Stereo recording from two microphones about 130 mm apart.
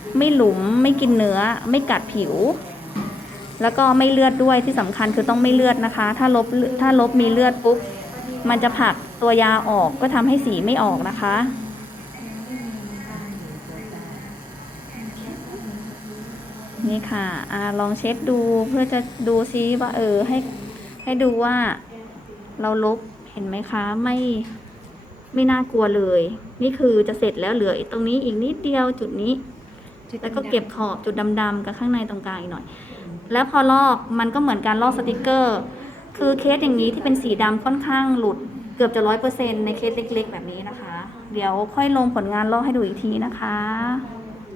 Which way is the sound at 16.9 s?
10° left (ahead or behind).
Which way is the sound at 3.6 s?
15° left (ahead or behind).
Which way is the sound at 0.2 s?
15° left (ahead or behind).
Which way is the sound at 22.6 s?
15° left (ahead or behind).